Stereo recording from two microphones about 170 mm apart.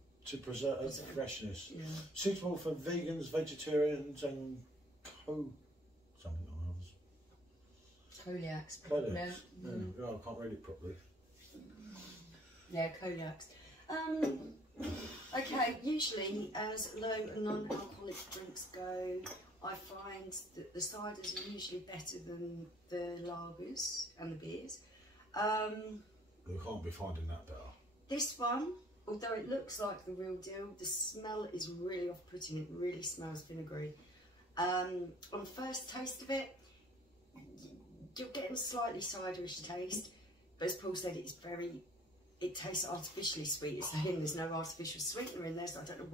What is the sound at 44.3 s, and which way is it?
Speech, 20° left (ahead or behind).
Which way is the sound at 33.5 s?
20° left (ahead or behind).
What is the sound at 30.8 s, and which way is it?
Speech, 25° left (ahead or behind).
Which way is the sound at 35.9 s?
25° left (ahead or behind).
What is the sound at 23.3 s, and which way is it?
Speech, 20° left (ahead or behind).